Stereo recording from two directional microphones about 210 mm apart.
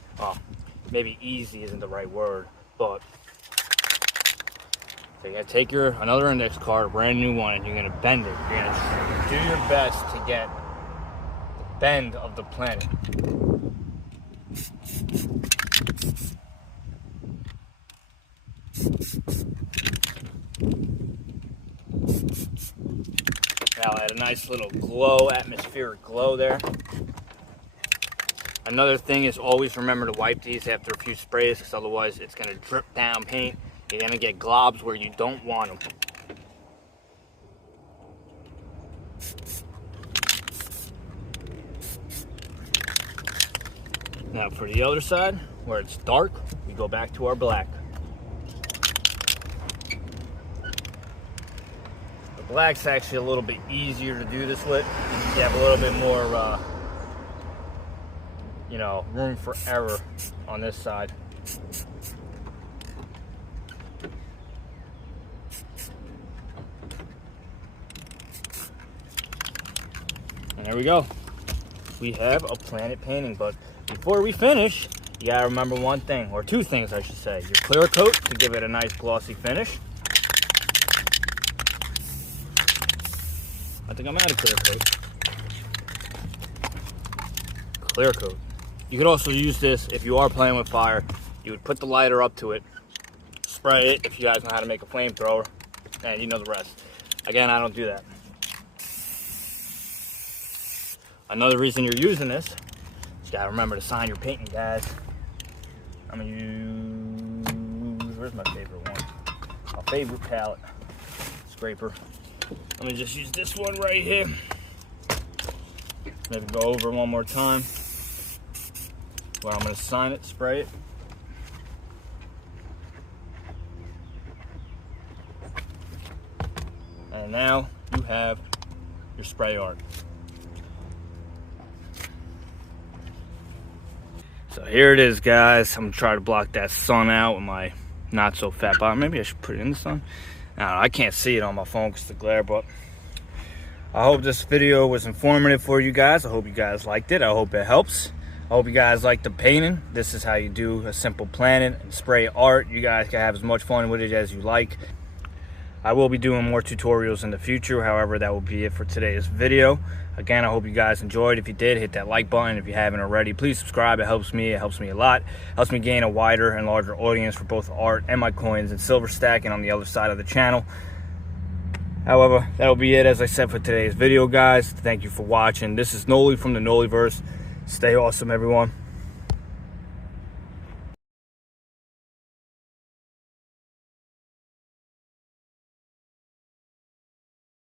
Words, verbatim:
Oh, maybe easy isn't the right word, but so you're gonna take your another index card, a brand new one, and you're gonna bend it. You're gonna do your best to get the bend of the planet. Now add a nice little glow, atmospheric glow there. Another thing is always remember to wipe these after a few sprays, because otherwise it's going to drip down paint. You're going to get globs where you don't want them. Now for the other side, where it's dark, we go back to our black. The black's actually a little bit easier to do this with. You have a little bit more, uh, you know, room for error on this side. And there we go. We have a planet painting, but before we finish, you gotta remember one thing, or two things I should say. Your clear coat to give it a nice glossy finish. I think I'm out of clear coat. Clear coat. You could also use this if you are playing with fire. You would put the lighter up to it, spray it if you guys know how to make a flamethrower, and you know the rest. Again, I don't do that. Another reason you're using this, you gotta remember to sign your painting, guys. I'm gonna use, where's my favorite one? My favorite palette scraper. Let me just use this one right here. Maybe go over one more time. Well, I'm gonna sign it, spray it. And now you have your spray art. So here it is, guys. I'm gonna try to block that sun out with my not so fat bottom. Maybe I should put it in the sun. I don't know, I can't see it on my phone because of the glare, but I hope this video was informative for you guys. I hope you guys liked it. I hope it helps. I hope you guys like the painting. This is how you do a simple planet and spray art. You guys can have as much fun with it as you like. I will be doing more tutorials in the future. However, that will be it for today's video. Again, I hope you guys enjoyed. If you did, hit that like button. If you haven't already, please subscribe. It helps me. It helps me a lot. It helps me gain a wider and larger audience for both art and my coins and silver stacking on the other side of the channel. However, that'll be it, as I said, for today's video, guys. Thank you for watching. This is Noli from the Noliverse. Stay awesome, everyone.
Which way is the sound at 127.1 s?
25° right (ahead or behind).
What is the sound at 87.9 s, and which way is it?
Speech, 20° right (ahead or behind).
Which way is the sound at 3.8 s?
20° right (ahead or behind).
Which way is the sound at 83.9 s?
40° right (ahead or behind).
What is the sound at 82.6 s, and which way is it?
Computer keyboard, 15° right (ahead or behind).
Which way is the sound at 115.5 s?
20° right (ahead or behind).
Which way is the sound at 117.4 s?
35° right (ahead or behind).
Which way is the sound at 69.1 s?
20° right (ahead or behind).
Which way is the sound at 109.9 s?
15° right (ahead or behind).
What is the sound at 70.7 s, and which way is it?
Speech, 35° right (ahead or behind).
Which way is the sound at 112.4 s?
30° right (ahead or behind).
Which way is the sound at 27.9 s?
20° right (ahead or behind).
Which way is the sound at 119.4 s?
25° right (ahead or behind).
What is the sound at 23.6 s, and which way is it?
Speech, 25° right (ahead or behind).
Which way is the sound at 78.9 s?
15° right (ahead or behind).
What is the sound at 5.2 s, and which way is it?
Speech, 20° right (ahead or behind).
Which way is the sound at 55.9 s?
25° right (ahead or behind).